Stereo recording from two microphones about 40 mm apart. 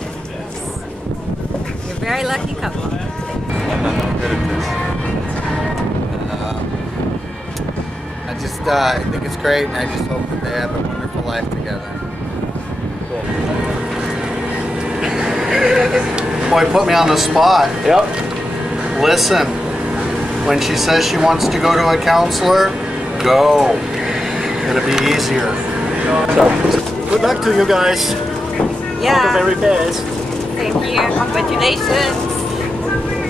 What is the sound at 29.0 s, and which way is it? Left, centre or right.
Speech, centre.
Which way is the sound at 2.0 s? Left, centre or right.
Centre.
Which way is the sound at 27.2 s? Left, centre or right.
Centre.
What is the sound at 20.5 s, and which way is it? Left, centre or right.
Speech, centre.